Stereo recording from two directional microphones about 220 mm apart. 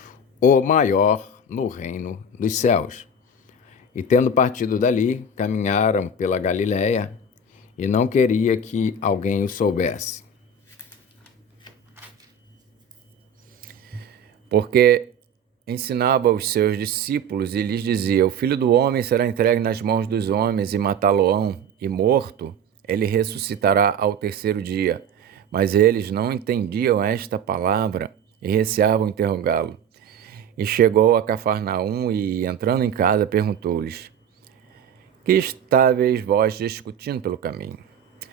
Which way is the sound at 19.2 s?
40° right (ahead or behind).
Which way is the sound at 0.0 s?
35° left (ahead or behind).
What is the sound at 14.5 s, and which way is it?
Speech, 45° right (ahead or behind).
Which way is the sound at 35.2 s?
45° right (ahead or behind).